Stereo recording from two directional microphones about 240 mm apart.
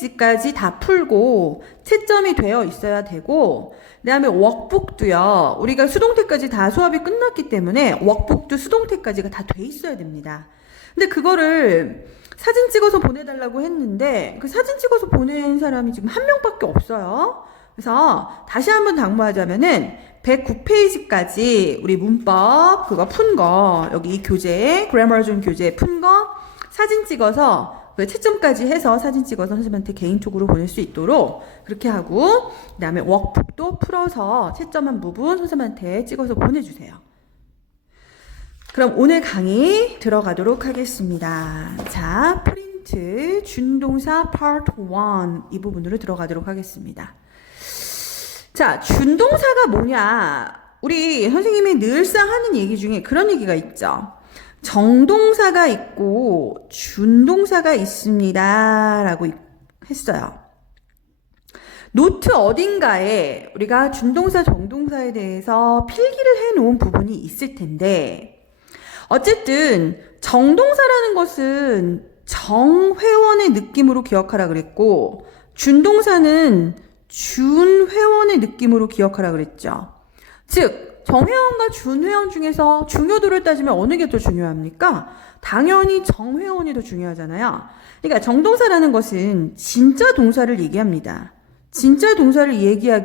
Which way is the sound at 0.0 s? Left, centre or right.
Left.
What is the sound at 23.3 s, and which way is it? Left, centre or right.
Speech, left.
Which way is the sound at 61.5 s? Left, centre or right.
Left.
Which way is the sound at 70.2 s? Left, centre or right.
Left.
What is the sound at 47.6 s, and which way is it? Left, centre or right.
Speech, left.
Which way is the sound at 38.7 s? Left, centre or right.
Left.